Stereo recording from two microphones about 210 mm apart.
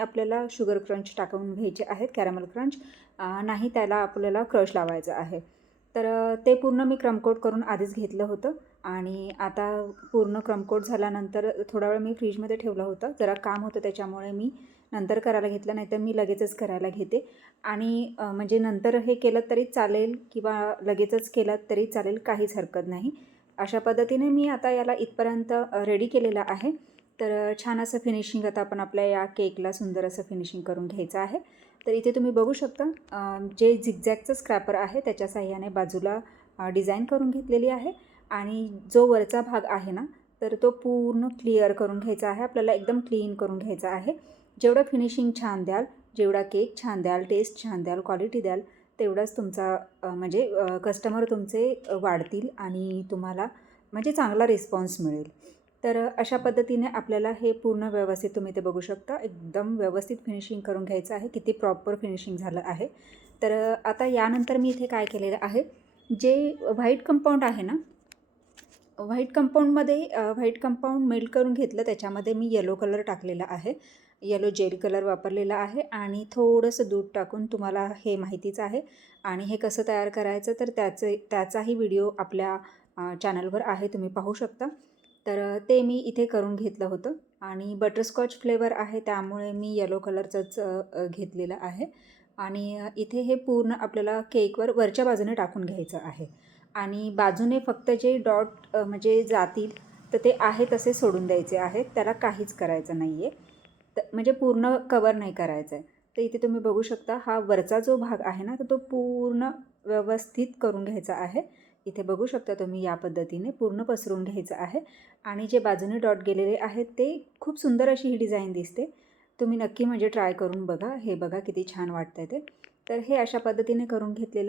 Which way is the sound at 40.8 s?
10° right (ahead or behind).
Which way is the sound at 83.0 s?
Centre (ahead or behind).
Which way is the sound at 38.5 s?
25° right (ahead or behind).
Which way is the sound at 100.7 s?
10° right (ahead or behind).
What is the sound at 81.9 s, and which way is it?
A woman's voice, 5° right (ahead or behind).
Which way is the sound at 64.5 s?
5° right (ahead or behind).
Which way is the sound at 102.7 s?
10° right (ahead or behind).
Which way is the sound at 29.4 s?
55° right (ahead or behind).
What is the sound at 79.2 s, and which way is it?
A woman's voice, centre (ahead or behind).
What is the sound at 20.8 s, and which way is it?
A woman's voice, 10° right (ahead or behind).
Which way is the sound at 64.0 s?
5° left (ahead or behind).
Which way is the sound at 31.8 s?
5° right (ahead or behind).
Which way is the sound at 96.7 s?
5° right (ahead or behind).